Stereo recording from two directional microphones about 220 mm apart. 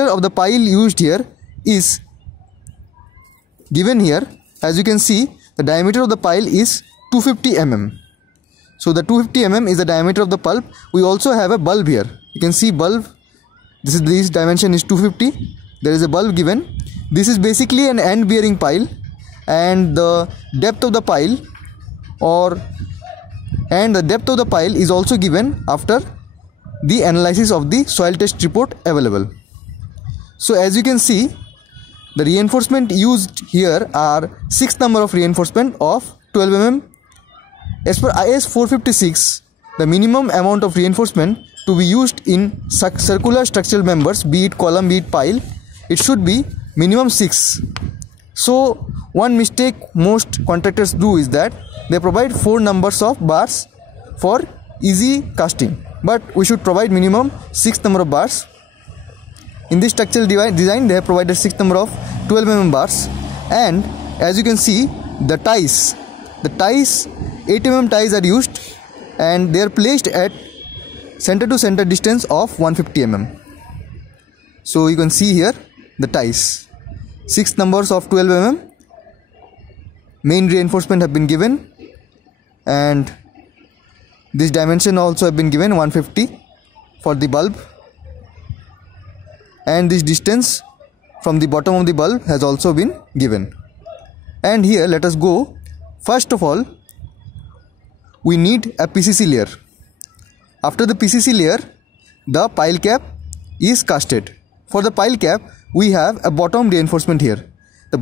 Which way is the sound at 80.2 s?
15° left (ahead or behind).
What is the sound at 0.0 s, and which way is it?
Speech, 10° left (ahead or behind).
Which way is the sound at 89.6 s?
15° left (ahead or behind).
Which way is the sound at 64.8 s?
15° left (ahead or behind).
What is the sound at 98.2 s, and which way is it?
Speech, 15° left (ahead or behind).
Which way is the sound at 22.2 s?
15° left (ahead or behind).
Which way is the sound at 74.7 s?
15° left (ahead or behind).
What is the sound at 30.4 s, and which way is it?
Speech, 15° left (ahead or behind).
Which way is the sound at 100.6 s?
15° left (ahead or behind).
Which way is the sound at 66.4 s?
15° left (ahead or behind).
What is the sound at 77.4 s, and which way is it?
Speech, 15° left (ahead or behind).